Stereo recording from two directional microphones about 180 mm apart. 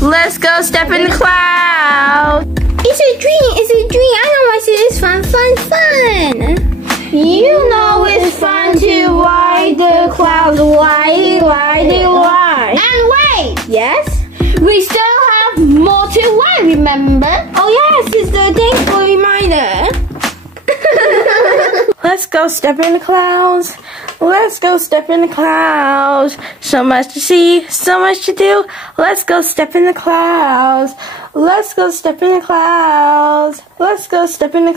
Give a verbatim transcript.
Let's go step in the cloud. It's a dream. It's a dream. I know I said it's fun, fun, fun. You know it's fun to ride the clouds. Ride, ride, ride. And wait. Yes? We still have more to ride, remember? Oh yes, it's the thankful reminder. Let's go step in the clouds. Let's go step in the clouds. So much to see, so much to do. Let's go step in the clouds. Let's go step in the clouds. Let's go step in the clouds.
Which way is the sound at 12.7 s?
45° right (ahead or behind).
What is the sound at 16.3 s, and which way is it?
A woman's voice, 50° right (ahead or behind).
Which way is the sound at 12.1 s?
35° right (ahead or behind).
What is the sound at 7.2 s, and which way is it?
Speech, 35° right (ahead or behind).